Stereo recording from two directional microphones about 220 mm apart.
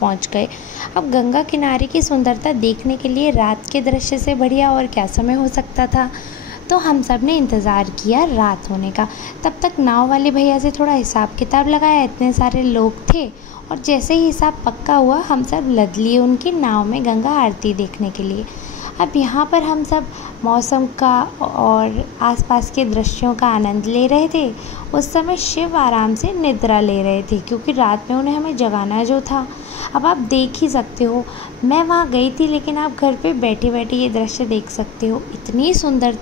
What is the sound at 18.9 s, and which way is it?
A woman's voice, 35° left (ahead or behind).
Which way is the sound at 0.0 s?
35° left (ahead or behind).